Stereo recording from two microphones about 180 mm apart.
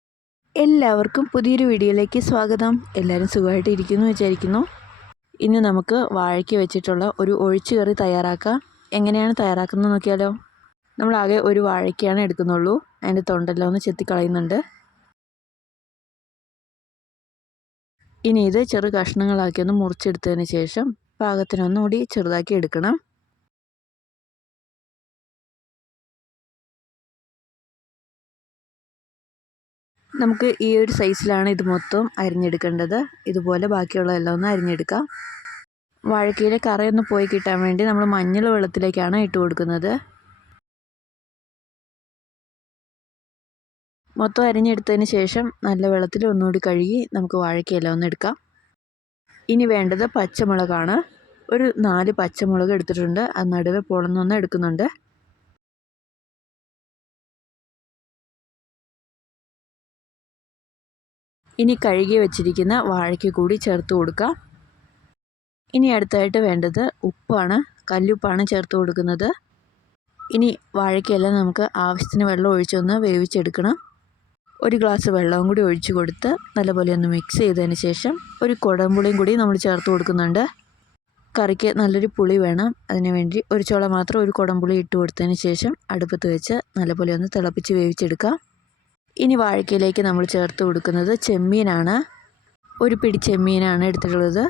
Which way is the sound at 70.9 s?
30° left (ahead or behind).